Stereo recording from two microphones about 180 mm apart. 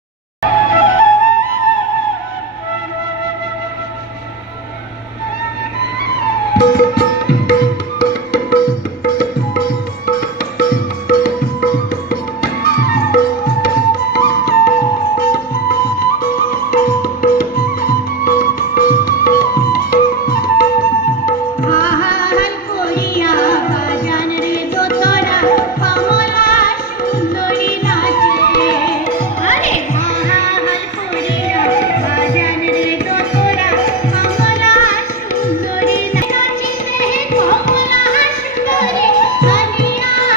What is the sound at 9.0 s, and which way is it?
Music, 55° left (ahead or behind).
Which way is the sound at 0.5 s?
50° left (ahead or behind).